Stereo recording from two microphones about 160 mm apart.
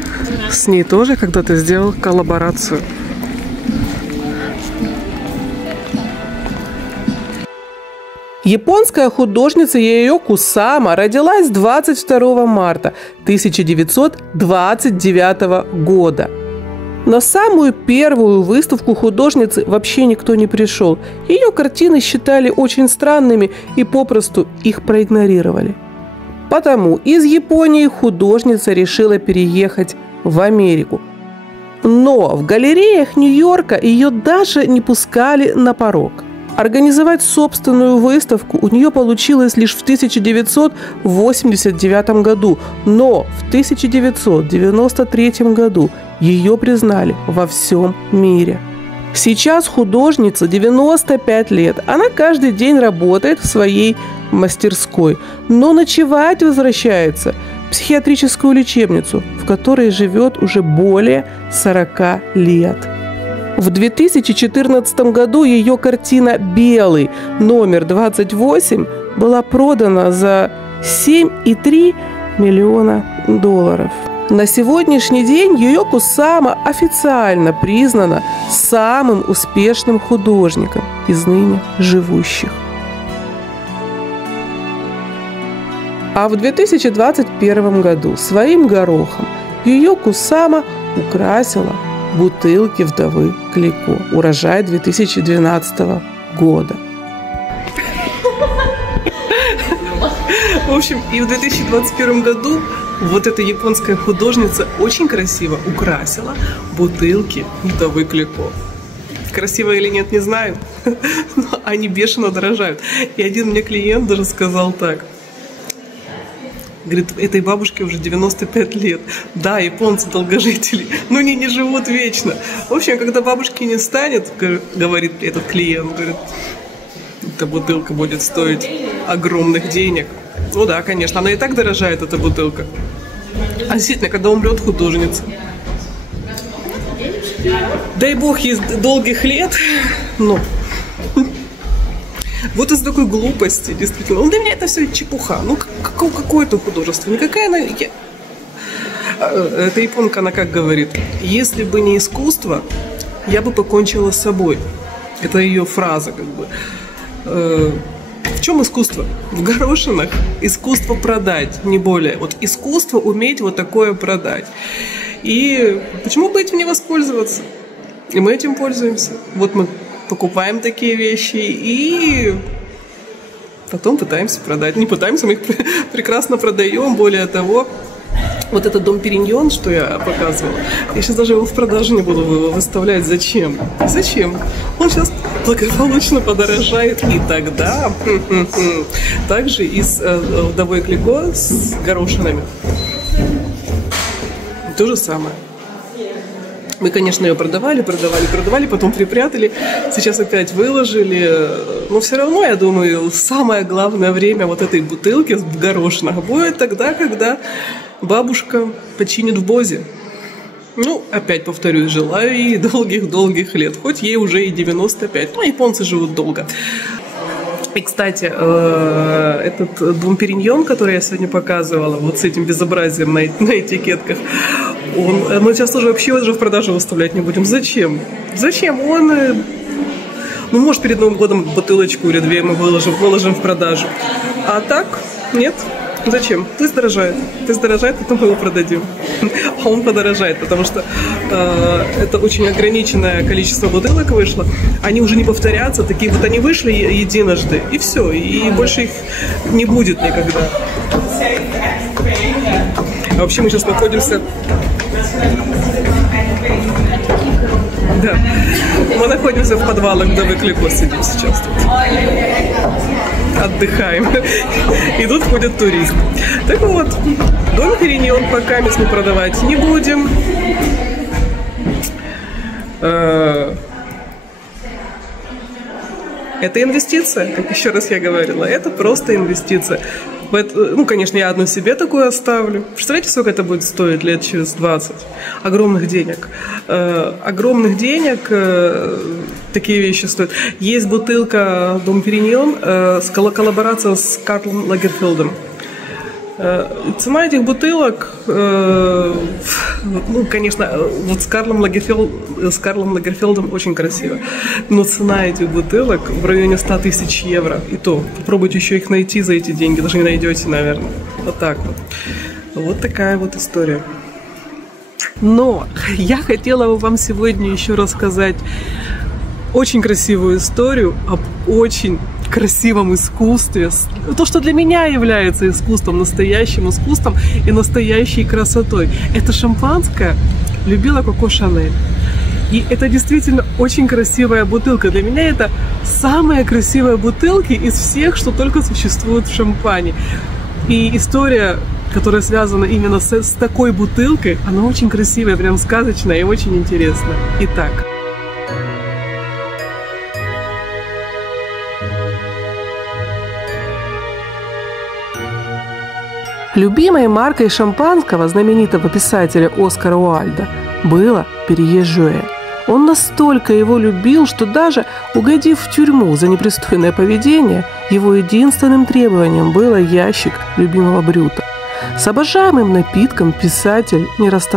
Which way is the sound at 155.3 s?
25° right (ahead or behind).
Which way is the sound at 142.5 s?
30° right (ahead or behind).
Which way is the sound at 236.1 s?
10° right (ahead or behind).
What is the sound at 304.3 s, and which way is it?
Speech, 10° right (ahead or behind).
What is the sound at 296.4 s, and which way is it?
Speech, 10° right (ahead or behind).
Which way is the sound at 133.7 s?
20° right (ahead or behind).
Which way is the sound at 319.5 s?
Centre (ahead or behind).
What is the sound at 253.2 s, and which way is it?
Speech, 15° right (ahead or behind).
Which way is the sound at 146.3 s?
30° right (ahead or behind).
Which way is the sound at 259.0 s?
15° right (ahead or behind).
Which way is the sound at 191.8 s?
30° right (ahead or behind).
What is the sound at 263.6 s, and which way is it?
Speech, 15° right (ahead or behind).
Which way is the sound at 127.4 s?
20° right (ahead or behind).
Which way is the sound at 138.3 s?
35° right (ahead or behind).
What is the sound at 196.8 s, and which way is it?
A man's voice, 30° right (ahead or behind).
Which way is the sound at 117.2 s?
20° right (ahead or behind).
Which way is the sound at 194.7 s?
30° right (ahead or behind).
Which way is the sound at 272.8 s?
10° right (ahead or behind).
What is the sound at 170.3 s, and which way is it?
Speech, 20° right (ahead or behind).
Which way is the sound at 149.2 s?
25° right (ahead or behind).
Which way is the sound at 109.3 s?
20° right (ahead or behind).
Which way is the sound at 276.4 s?
15° right (ahead or behind).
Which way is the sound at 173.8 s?
25° right (ahead or behind).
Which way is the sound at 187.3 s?
25° right (ahead or behind).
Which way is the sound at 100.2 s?
15° right (ahead or behind).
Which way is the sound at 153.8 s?
25° right (ahead or behind).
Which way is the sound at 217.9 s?
10° right (ahead or behind).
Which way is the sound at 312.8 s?
15° right (ahead or behind).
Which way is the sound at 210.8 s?
25° right (ahead or behind).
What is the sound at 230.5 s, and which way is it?
Speech, 10° right (ahead or behind).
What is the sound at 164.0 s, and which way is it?
Speech, 25° right (ahead or behind).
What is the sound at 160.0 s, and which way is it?
Speech, 25° right (ahead or behind).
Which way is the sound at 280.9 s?
10° right (ahead or behind).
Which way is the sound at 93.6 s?
Centre (ahead or behind).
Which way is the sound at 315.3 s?
5° right (ahead or behind).